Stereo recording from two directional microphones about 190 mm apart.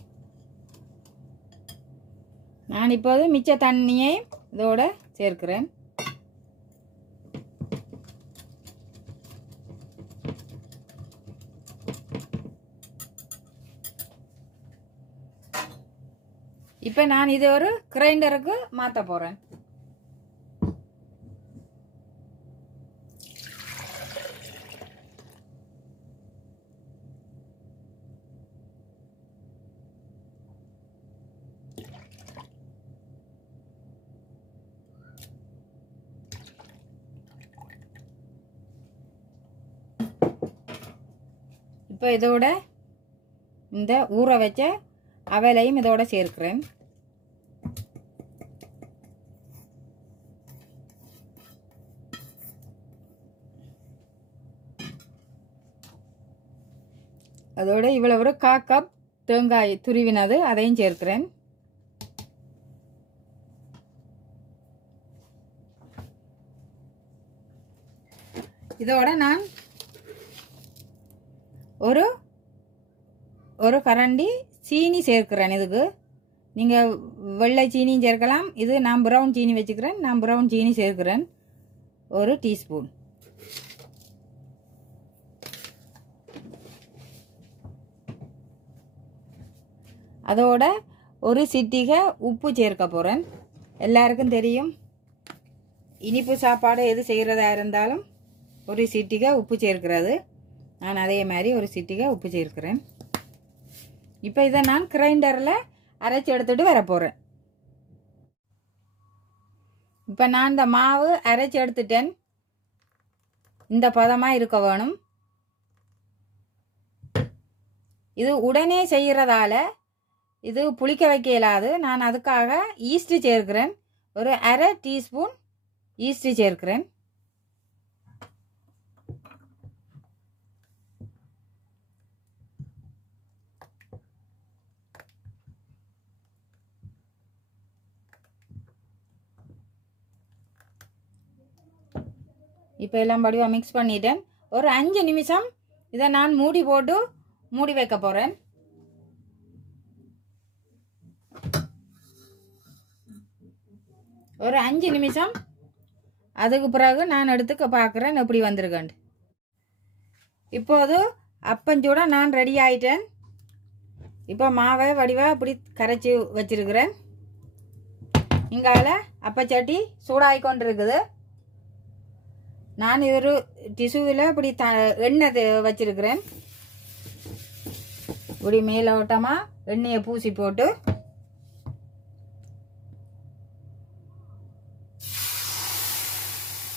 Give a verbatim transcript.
நான் இப்போது மிச்ச தண்ணியை இதோட சேர்க்கிறேன். இப்போ நான் இது ஒரு கிரைண்டருக்கு மாற்ற போகிறேன். இப்போ இதோட இந்த ஊற வச்ச அவலையும் இதோட சேர்க்கிறேன். அதோட இவ்வளவு ஒரு கா கப் தேங்காய் துருவினது அதையும் சேர்க்கிறேன். இதோட நான் ஒரு ஒரு கரண்டி சீனி சேர்க்கிறேன். இதுக்கு நீங்கள் வெள்ளை சீனியும் சேர்க்கலாம். இது நான் ப்ரௌன் சீனி வச்சுக்கிறேன். நான் ப்ரௌன் சீனி சேர்க்கிறேன் ஒரு டீஸ்பூன். அதோட ஒரு சிட்டிகை உப்பு சேர்க்க போகிறேன். எல்லாருக்கும் தெரியும் இனிப்பு சாப்பாடு எது செய்கிறதா இருந்தாலும் ஒரு சிட்டிகை உப்பு சேர்க்கிறது. நான் அதே மாதிரி ஒரு சிட்டிகை உப்பு சேர்க்கிறேன். இப்போ இதை நான் கிரைண்டரில் அரைச்சி எடுத்துகிட்டு வர போகிறேன். இப்போ நான் இந்த மாவு அரைச்சி எடுத்துட்டேன். இந்த பதமாக இருக்க வேணும். இது உடனே செய்கிறதால இது புளிக்க வைக்க இயலாது. நான் அதுக்காக ஈஸ்ட்டு சேர்க்கிறேன். ஒரு அரை டீஸ்பூன் ஈஸ்ட்டு சேர்க்கிறேன். இப்போ எல்லாம் படிவாக மிக்ஸ் பண்ணிட்டேன். ஒரு அஞ்சு நிமிஷம் இதை நான் மூடி போட்டு மூடி வைக்க போகிறேன். ஒரு அஞ்சு நிமிஷம் அதுக்கு பிறகு நான் எடுத்து பார்க்குறேன் எப்படி வந்திருக்கேன். இப்போது அப்பஞ்சூட நான் ரெடி ஆயிட்டேன். இப்போ மாவை வடிவாக இப்படி கரைச்சி வச்சிருக்கிறேன். இங்கால அப்பச்சட்டி சூடாகி கொண்டு இருக்குது. நான் ஒரு டிஷ்யூவில் இப்படி த எண்ணெய் வச்சிருக்கிறேன். இப்படி மேலோட்டமாக எண்ணெயை பூசி போட்டு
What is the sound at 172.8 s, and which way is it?
Speech, 25° right (ahead or behind).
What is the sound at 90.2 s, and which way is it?
A woman's voice, 30° right (ahead or behind).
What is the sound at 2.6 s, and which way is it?
A woman's voice, 35° right (ahead or behind).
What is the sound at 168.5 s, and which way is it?
Speech, 30° right (ahead or behind).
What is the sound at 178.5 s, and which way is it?
Speech, 20° right (ahead or behind).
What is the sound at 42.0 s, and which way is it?
A woman's voice, 35° right (ahead or behind).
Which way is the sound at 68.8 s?
45° right (ahead or behind).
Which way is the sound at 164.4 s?
30° right (ahead or behind).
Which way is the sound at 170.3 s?
15° right (ahead or behind).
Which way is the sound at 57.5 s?
40° right (ahead or behind).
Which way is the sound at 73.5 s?
40° right (ahead or behind).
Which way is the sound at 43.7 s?
40° right (ahead or behind).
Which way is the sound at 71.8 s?
40° right (ahead or behind).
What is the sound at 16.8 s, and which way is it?
A woman's voice, 40° right (ahead or behind).